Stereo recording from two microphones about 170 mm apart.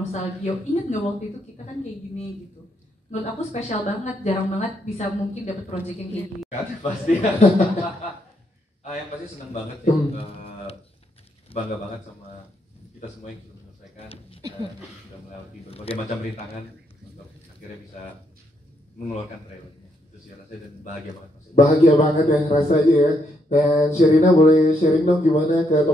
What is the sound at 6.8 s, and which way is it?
A woman's voice, 40° left (ahead or behind).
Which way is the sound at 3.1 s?
45° left (ahead or behind).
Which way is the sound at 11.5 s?
35° left (ahead or behind).